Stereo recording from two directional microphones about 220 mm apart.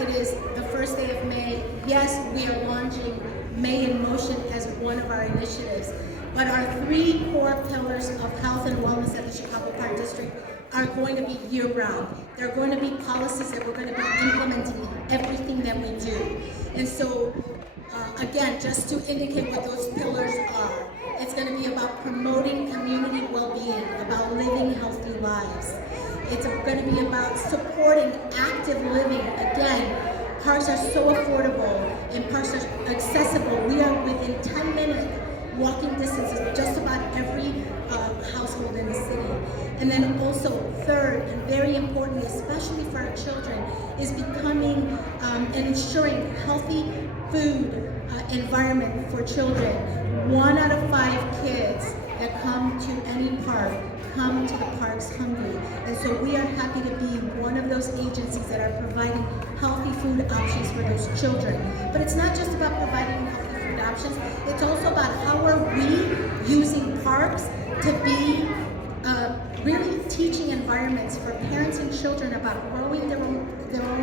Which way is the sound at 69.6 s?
55° right (ahead or behind).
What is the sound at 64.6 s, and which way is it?
A woman's voice, 55° right (ahead or behind).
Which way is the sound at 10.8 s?
55° right (ahead or behind).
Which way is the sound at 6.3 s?
55° right (ahead or behind).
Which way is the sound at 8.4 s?
55° right (ahead or behind).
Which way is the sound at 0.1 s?
55° right (ahead or behind).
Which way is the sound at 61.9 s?
55° right (ahead or behind).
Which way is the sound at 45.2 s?
55° right (ahead or behind).